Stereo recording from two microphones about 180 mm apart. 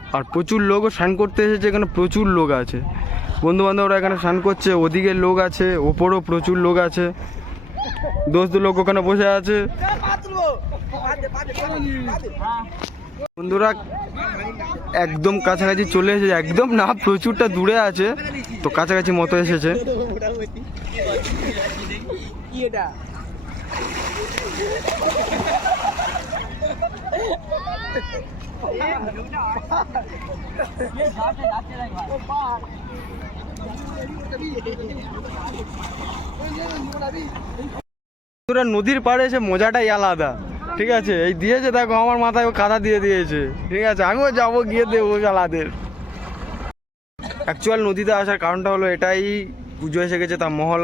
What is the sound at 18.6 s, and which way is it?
Speech, 5° right (ahead or behind).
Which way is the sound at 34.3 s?
40° right (ahead or behind).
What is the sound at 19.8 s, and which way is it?
Speech, 65° right (ahead or behind).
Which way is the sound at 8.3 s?
10° right (ahead or behind).